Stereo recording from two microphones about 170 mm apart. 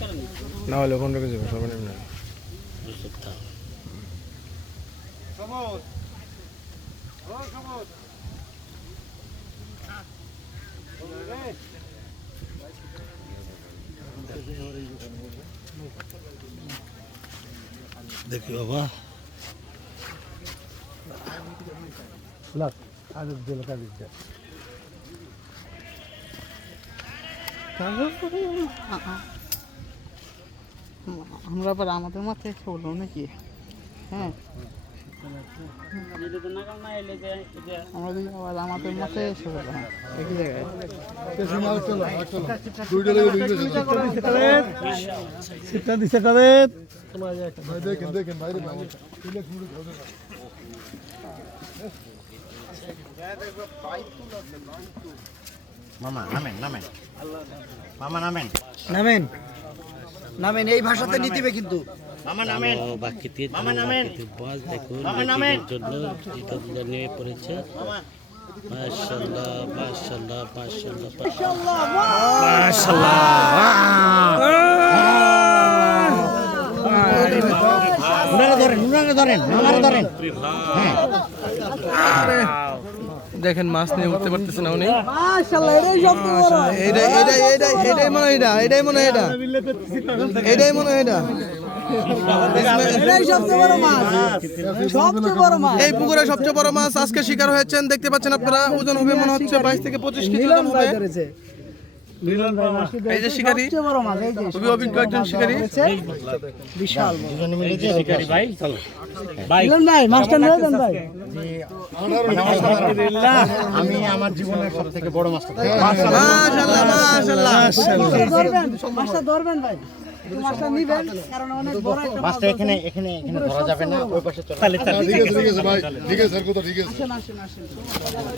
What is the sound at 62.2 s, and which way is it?
A man's voice, 40° left (ahead or behind).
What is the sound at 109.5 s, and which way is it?
Speech, 50° left (ahead or behind).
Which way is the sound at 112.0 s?
50° right (ahead or behind).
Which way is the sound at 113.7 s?
30° right (ahead or behind).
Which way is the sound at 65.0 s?
40° left (ahead or behind).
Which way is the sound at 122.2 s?
20° right (ahead or behind).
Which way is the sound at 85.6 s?
35° left (ahead or behind).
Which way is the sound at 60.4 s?
25° left (ahead or behind).